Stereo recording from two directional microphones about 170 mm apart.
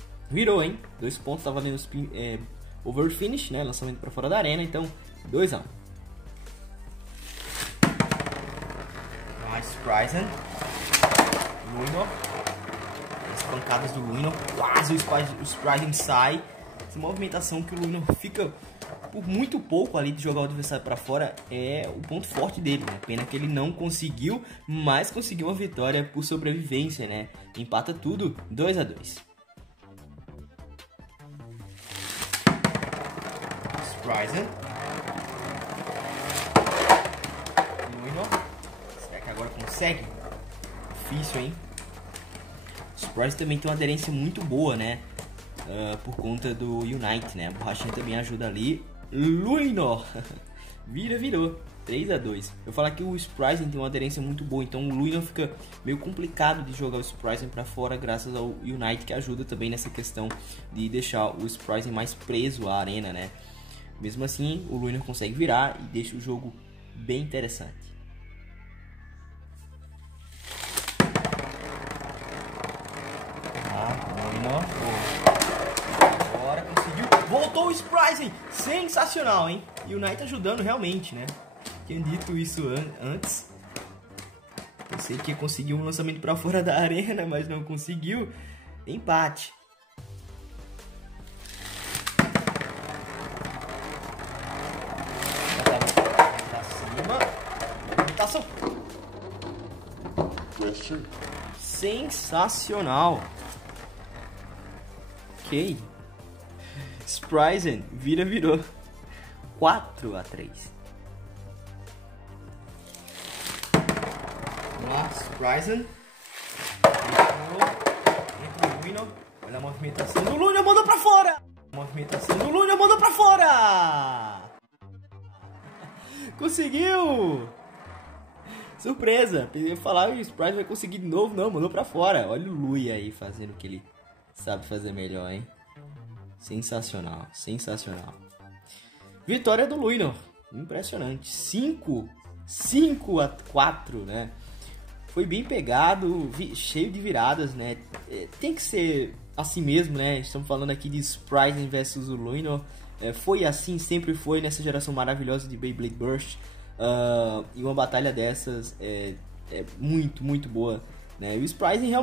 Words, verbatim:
Virou, hein? Dois pontos, tá valendo spin, é, over finish, né? Lançamento pra fora da arena, então dois a um. Nice Ryzen. Luino. As pancadas do Luino. Quase o Spryzen sai. Essa movimentação que o Luino fica por muito pouco ali de jogar o adversário para fora é o ponto forte dele, né? Pena que ele não conseguiu, mas conseguiu uma vitória por sobrevivência, né? Empata tudo, dois a dois. Spryzen. Luino. Será que agora consegue? Difícil, hein? O Spryzen também tem uma aderência muito boa, né? Uh, por conta do Unite, né? A borrachinha também ajuda ali. Luino! Vira, virou. três a dois. Eu falo que o Spryzen tem uma aderência muito boa, então o Luino fica meio complicado de jogar o Spryzen para fora, graças ao Unite, que ajuda também nessa questão de deixar o Spryzen mais preso à arena, né? Mesmo assim, o Luino consegue virar e deixa o jogo bem interessante. Ah, Luino. Voltou o Spryzen, sensacional, hein? E o Knight ajudando realmente, né? Tinha dito isso an antes. Pensei que ia conseguir um lançamento pra fora da arena, mas não conseguiu. Empate. Pra cima. Movimentação. Sensacional. Ok. Spryzen vira, virou. quatro a três. Vamos lá, Spryzen. Entra o Luino. Olha a movimentação do Luino, mandou pra fora! Movimentação do Luino, mandou pra fora! Conseguiu! Surpresa! Pensei falar que o Spryzen vai conseguir de novo. Não, mandou pra fora. Olha o Lui aí fazendo o que ele sabe fazer melhor, hein? Sensacional, sensacional. Vitória do Luino. Impressionante. cinco a quatro, né? Foi bem pegado, cheio de viradas, né? Tem que ser assim mesmo, né? Estamos falando aqui de Spryzen versus o Luino. É, foi assim, sempre foi nessa geração maravilhosa de Beyblade Burst. Uh, e uma batalha dessas é, é muito, muito boa, né? E o Spryzen realmente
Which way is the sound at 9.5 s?
45° right (ahead or behind).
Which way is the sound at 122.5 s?
45° right (ahead or behind).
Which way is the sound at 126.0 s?
25° right (ahead or behind).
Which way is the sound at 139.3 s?
25° right (ahead or behind).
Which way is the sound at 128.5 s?
30° right (ahead or behind).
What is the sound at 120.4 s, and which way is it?
Music, 45° right (ahead or behind).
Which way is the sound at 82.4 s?
50° right (ahead or behind).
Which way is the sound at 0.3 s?
30° right (ahead or behind).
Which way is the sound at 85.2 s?
50° right (ahead or behind).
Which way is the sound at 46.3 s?
40° right (ahead or behind).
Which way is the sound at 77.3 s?
45° right (ahead or behind).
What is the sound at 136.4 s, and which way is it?
Speech, 30° right (ahead or behind).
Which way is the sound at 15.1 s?
45° right (ahead or behind).